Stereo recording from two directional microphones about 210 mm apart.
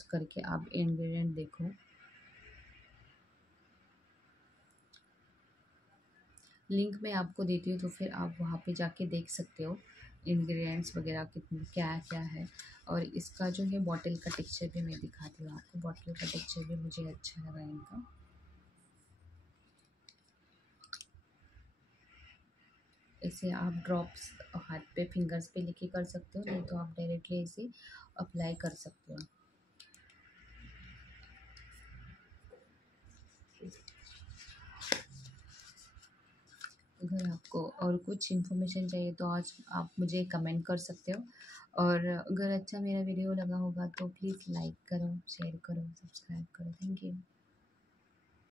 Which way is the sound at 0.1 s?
15° right (ahead or behind).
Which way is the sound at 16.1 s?
10° right (ahead or behind).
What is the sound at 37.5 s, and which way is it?
Speech, 15° right (ahead or behind).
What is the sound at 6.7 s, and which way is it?
Speech, 15° right (ahead or behind).